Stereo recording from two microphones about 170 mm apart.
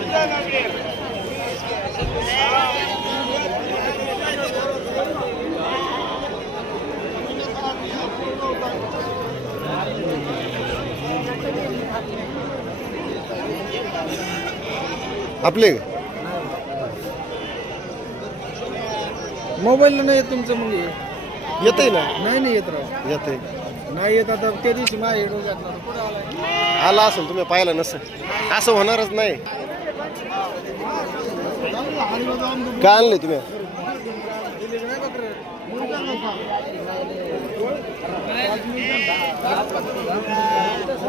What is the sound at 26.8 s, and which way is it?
A man's voice, centre (ahead or behind).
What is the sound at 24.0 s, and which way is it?
Speech, 40° right (ahead or behind).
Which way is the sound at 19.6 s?
35° right (ahead or behind).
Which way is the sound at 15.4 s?
5° left (ahead or behind).